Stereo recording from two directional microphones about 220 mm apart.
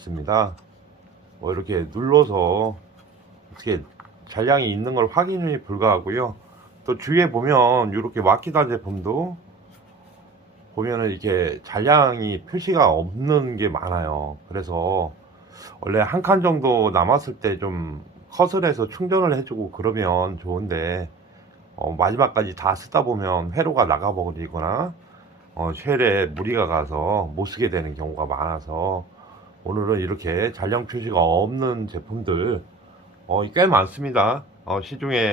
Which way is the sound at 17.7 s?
15° right (ahead or behind).